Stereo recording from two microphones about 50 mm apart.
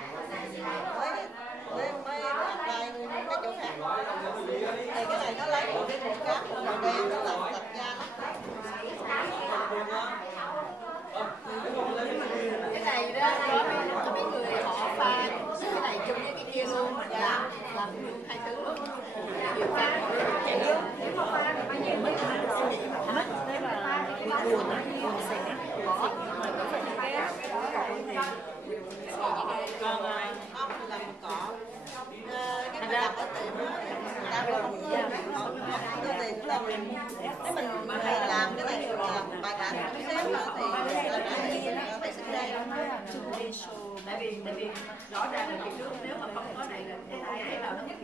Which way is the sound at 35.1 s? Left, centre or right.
Left.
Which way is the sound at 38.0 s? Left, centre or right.
Centre.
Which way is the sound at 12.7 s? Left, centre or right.
Left.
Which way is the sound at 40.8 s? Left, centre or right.
Left.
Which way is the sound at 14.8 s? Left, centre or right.
Left.